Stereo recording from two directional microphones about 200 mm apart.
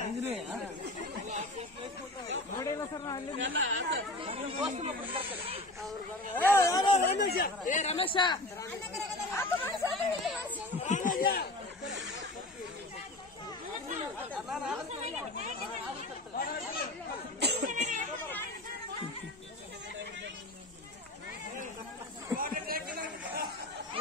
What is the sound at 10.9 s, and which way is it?
Chatter, 40° left (ahead or behind).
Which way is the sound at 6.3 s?
10° left (ahead or behind).